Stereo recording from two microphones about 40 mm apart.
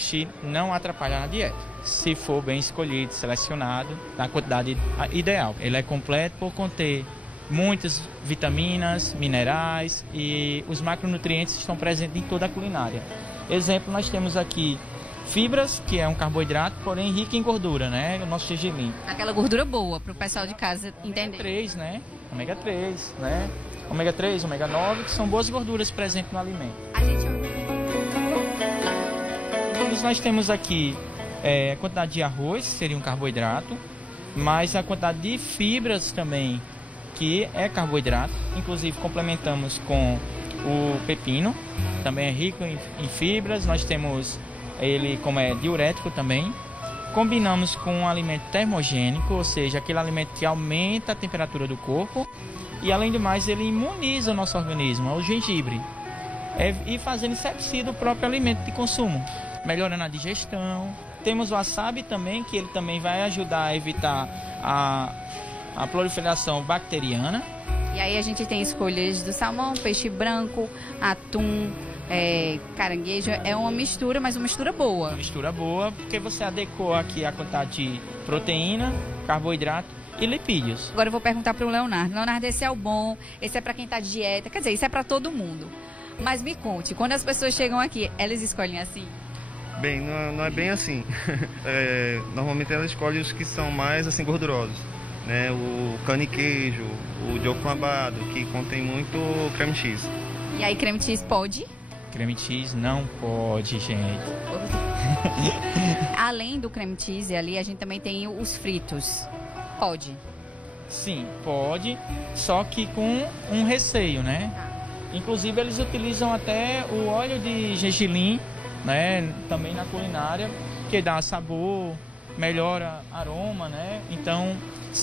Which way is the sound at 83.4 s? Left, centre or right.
Right.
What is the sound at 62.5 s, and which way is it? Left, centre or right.
A woman's voice, right.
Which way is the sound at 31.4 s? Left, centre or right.
Right.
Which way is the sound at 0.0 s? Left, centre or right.
Right.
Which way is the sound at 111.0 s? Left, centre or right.
Right.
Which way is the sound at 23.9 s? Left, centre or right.
Right.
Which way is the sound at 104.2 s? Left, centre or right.
Right.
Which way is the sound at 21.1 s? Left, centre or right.
Right.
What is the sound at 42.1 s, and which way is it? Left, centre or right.
Speech, right.